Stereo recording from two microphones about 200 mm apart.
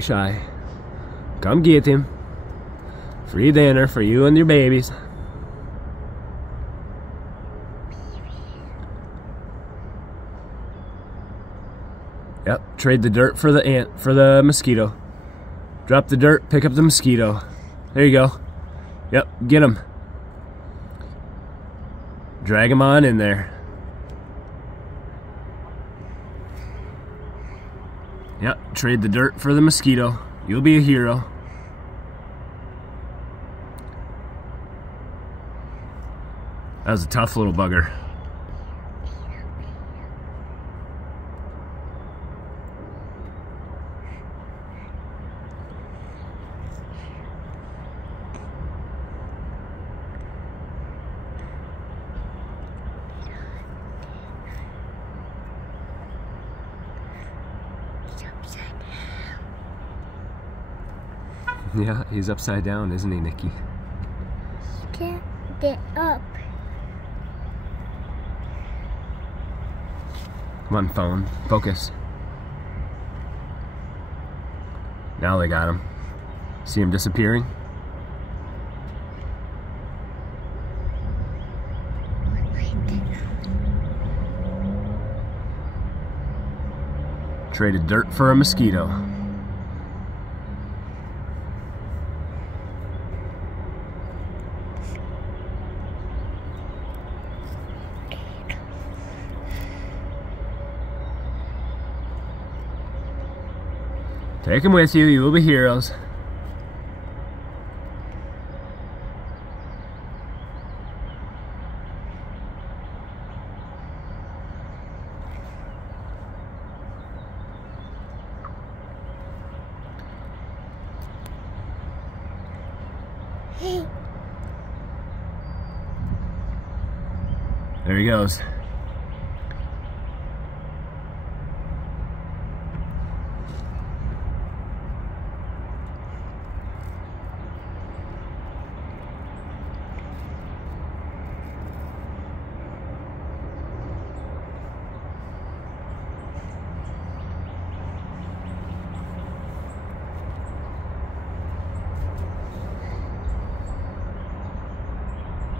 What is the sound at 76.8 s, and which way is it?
Speech, 20° left (ahead or behind).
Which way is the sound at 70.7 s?
10° right (ahead or behind).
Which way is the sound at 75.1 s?
20° left (ahead or behind).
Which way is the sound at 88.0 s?
Centre (ahead or behind).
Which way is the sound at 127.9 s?
10° left (ahead or behind).